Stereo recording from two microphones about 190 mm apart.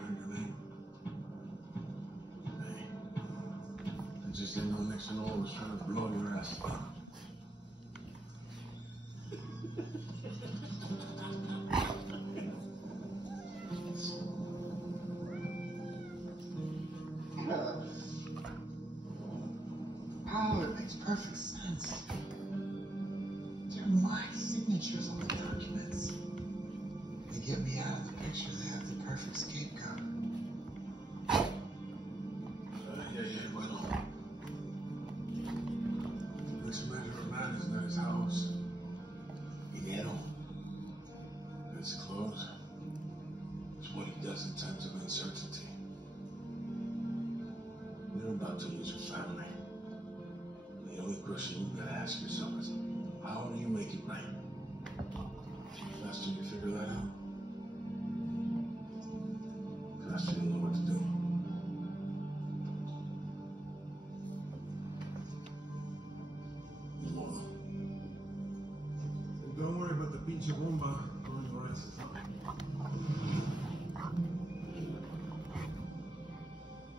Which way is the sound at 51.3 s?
20° right (ahead or behind).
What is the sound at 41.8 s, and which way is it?
Music, 20° right (ahead or behind).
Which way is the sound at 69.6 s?
20° right (ahead or behind).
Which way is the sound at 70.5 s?
20° right (ahead or behind).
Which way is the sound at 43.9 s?
20° right (ahead or behind).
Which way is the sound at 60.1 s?
20° right (ahead or behind).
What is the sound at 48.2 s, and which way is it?
Music, 20° right (ahead or behind).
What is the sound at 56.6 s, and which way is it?
Speech, 20° right (ahead or behind).